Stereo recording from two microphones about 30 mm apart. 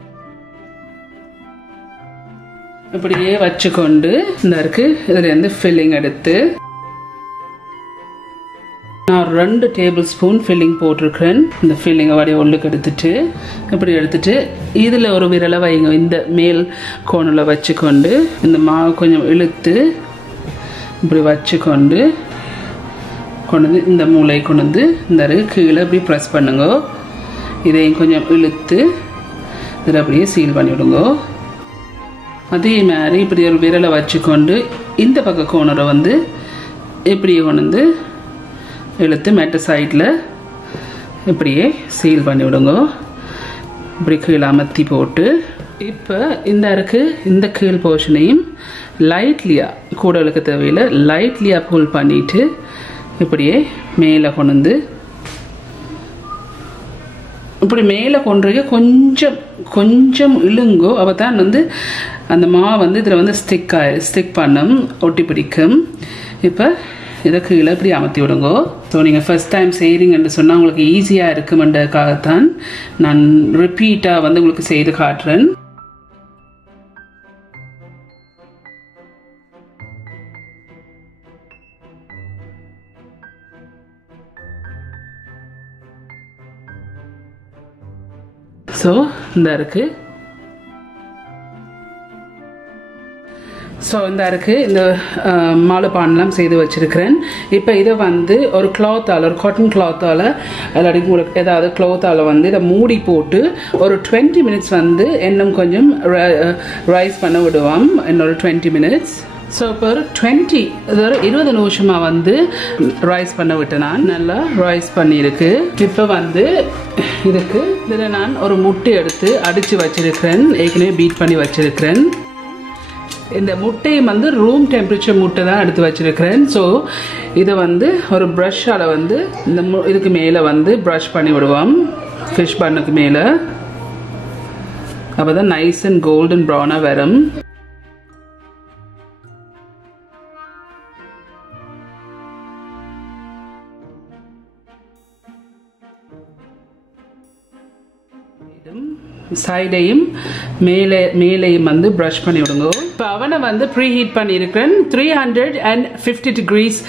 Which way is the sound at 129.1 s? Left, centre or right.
Right.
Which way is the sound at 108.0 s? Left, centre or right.
Right.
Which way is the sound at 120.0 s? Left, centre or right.
Centre.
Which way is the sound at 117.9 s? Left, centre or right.
Right.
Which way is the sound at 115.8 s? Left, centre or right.
Centre.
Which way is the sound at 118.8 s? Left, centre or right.
Right.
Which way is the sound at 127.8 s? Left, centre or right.
Right.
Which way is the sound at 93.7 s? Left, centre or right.
Right.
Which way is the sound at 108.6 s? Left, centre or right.
Right.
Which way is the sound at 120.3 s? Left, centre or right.
Right.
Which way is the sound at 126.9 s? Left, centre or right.
Right.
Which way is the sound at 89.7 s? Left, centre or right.
Left.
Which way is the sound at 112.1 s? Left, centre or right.
Right.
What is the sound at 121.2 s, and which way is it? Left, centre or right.
A man's voice, right.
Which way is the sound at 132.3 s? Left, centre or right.
Right.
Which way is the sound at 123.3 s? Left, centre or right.
Right.